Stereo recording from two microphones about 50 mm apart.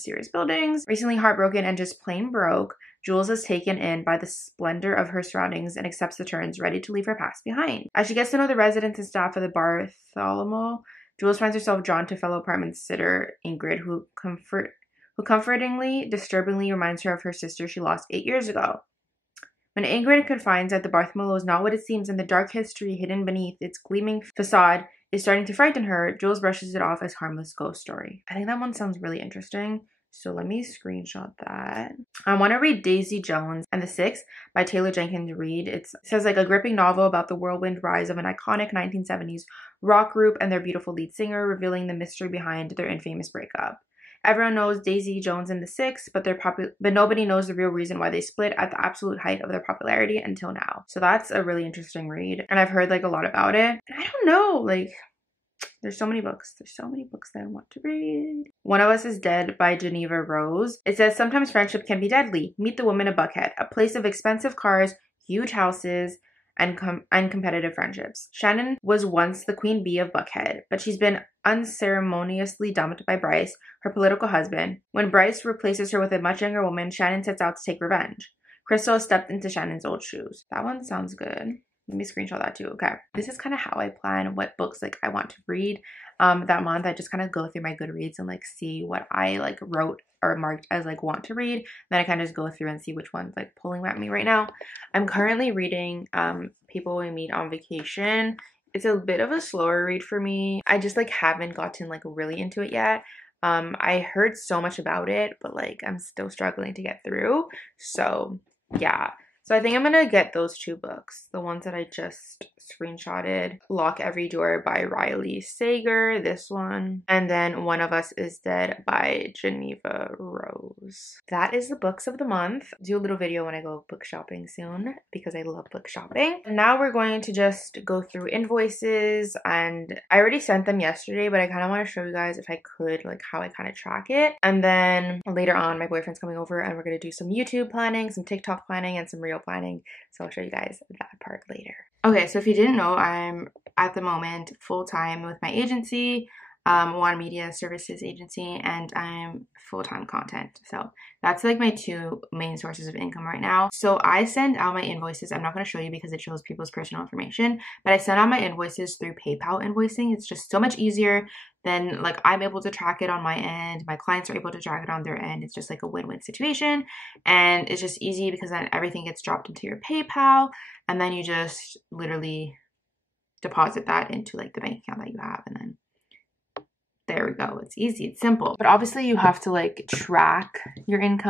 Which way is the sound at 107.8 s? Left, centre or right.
Centre.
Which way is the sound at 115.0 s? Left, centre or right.
Centre.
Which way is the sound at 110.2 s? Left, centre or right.
Left.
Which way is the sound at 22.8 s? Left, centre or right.
Centre.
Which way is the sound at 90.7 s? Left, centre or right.
Centre.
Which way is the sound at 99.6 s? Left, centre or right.
Left.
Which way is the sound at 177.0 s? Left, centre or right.
Centre.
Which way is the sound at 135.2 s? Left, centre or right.
Centre.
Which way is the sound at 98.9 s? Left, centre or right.
Centre.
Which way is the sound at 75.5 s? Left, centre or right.
Centre.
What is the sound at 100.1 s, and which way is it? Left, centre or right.
Speech, left.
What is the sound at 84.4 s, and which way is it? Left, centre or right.
Speech, left.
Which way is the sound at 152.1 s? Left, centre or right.
Centre.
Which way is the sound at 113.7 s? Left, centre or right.
Left.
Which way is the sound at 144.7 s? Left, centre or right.
Left.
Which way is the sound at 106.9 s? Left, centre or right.
Left.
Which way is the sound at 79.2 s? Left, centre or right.
Centre.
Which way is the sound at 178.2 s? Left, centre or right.
Left.